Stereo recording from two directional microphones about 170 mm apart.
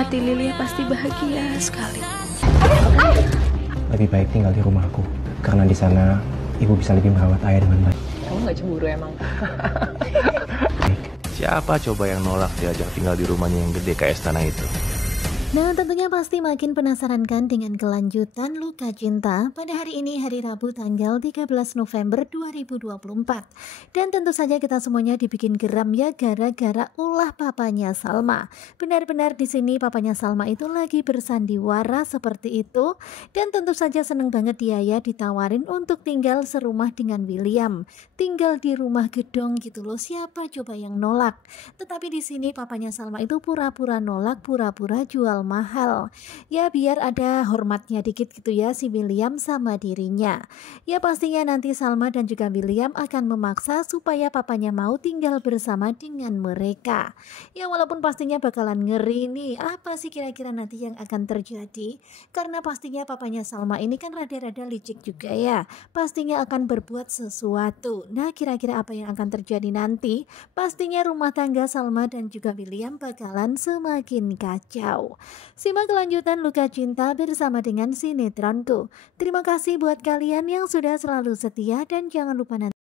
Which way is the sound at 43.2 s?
40° left (ahead or behind).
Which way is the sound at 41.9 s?
40° left (ahead or behind).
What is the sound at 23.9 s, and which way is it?
A woman's voice, 40° left (ahead or behind).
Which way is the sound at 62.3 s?
35° left (ahead or behind).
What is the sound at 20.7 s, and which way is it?
A woman's voice, 40° left (ahead or behind).